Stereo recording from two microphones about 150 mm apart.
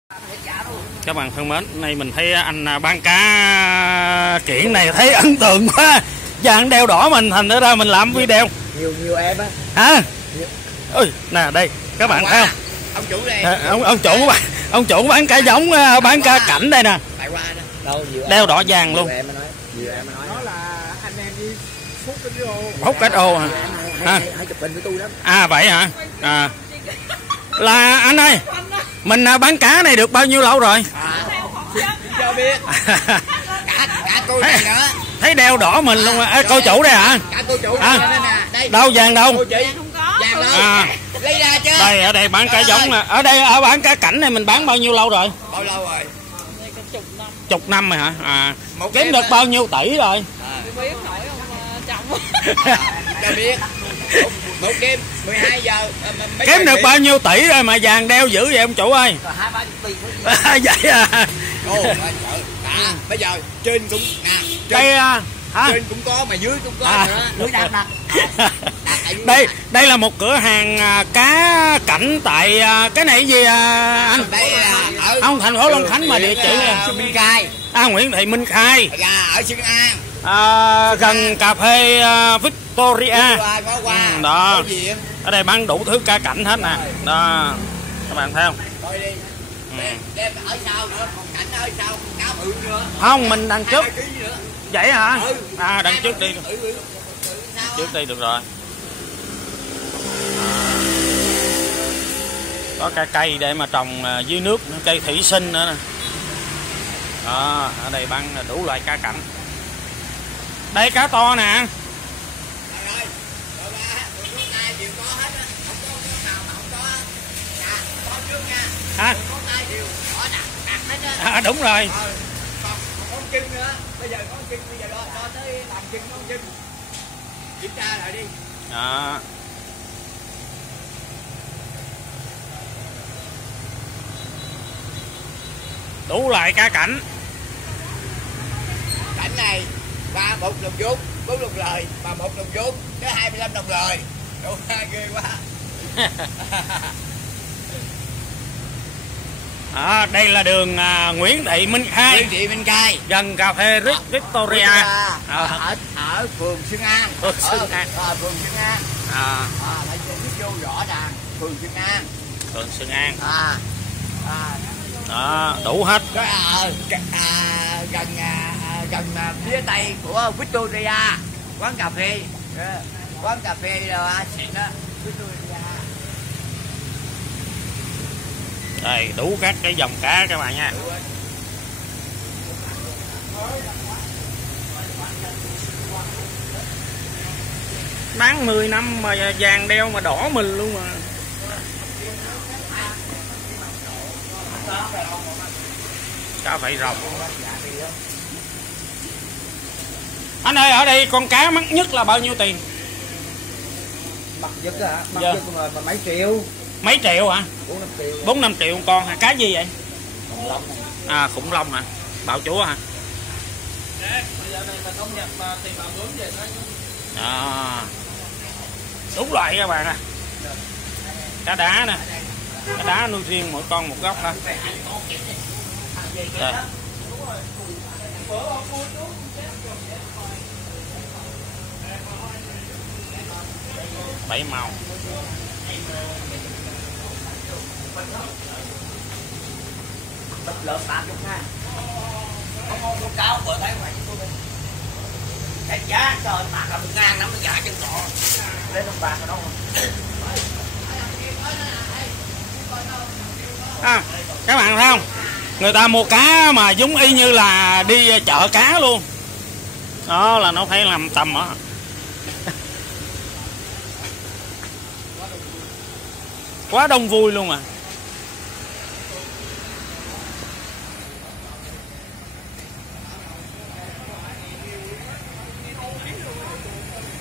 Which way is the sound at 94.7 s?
15° right (ahead or behind).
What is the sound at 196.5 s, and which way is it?
Speech, 5° right (ahead or behind).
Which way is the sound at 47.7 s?
15° right (ahead or behind).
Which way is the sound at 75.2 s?
25° right (ahead or behind).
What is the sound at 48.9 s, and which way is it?
Speech, 30° right (ahead or behind).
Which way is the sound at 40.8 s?
90° right.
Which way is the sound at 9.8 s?
15° right (ahead or behind).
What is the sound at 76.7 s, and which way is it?
Speech, 90° right.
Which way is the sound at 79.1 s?
65° right (ahead or behind).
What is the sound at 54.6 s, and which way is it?
Speech, 90° right.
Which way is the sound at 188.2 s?
5° right (ahead or behind).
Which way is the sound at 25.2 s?
5° right (ahead or behind).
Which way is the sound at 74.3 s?
80° right.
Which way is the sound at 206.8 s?
5° left (ahead or behind).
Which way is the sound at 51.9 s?
90° right.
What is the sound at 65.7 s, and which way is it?
Speech, 90° right.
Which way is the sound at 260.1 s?
10° right (ahead or behind).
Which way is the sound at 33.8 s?
80° right.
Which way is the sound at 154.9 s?
20° right (ahead or behind).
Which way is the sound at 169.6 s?
40° right (ahead or behind).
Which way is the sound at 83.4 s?
75° right (ahead or behind).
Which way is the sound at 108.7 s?
10° right (ahead or behind).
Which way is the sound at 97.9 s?
10° right (ahead or behind).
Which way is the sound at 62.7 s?
90° right.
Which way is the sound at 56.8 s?
Centre (ahead or behind).